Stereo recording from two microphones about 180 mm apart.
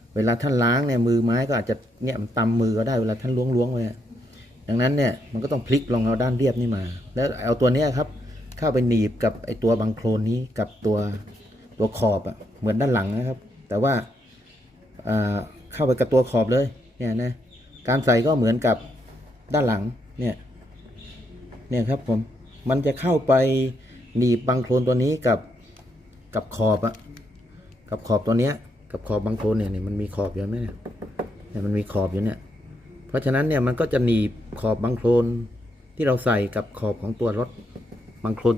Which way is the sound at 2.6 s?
20° right (ahead or behind).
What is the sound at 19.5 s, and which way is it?
A man's voice, 15° right (ahead or behind).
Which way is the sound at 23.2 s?
15° right (ahead or behind).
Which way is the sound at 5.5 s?
20° right (ahead or behind).